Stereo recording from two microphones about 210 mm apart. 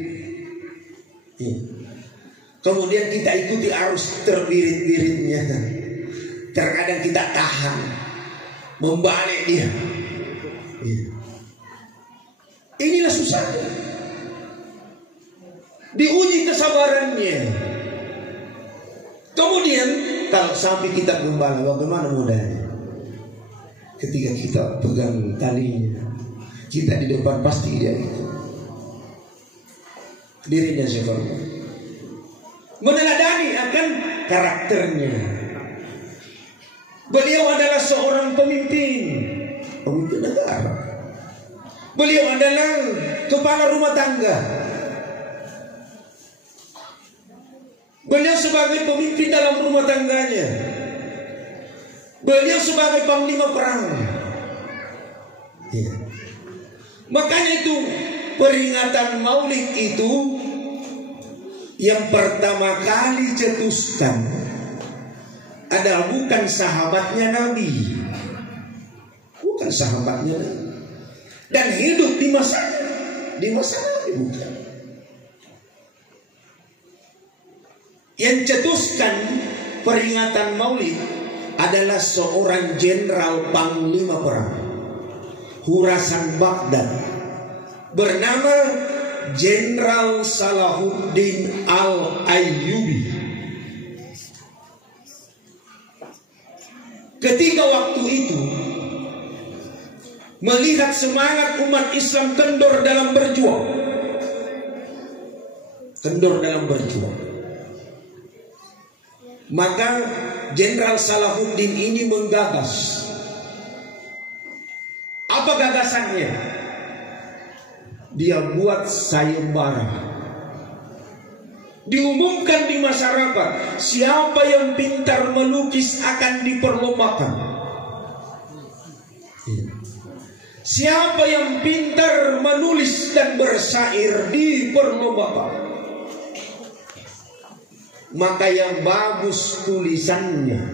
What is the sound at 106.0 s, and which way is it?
A man's voice, 55° right (ahead or behind).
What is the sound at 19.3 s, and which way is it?
A man's voice, 55° right (ahead or behind).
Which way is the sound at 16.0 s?
55° right (ahead or behind).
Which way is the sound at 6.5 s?
55° right (ahead or behind).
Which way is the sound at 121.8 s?
55° right (ahead or behind).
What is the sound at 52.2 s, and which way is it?
Speech, 55° right (ahead or behind).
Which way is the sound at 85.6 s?
55° right (ahead or behind).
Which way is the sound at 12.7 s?
55° right (ahead or behind).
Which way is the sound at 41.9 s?
55° right (ahead or behind).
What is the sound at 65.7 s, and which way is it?
Speech, 55° right (ahead or behind).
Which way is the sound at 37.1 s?
55° right (ahead or behind).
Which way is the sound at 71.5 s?
55° right (ahead or behind).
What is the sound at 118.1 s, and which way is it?
A man's voice, 55° right (ahead or behind).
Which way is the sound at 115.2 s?
55° right (ahead or behind).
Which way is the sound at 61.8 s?
55° right (ahead or behind).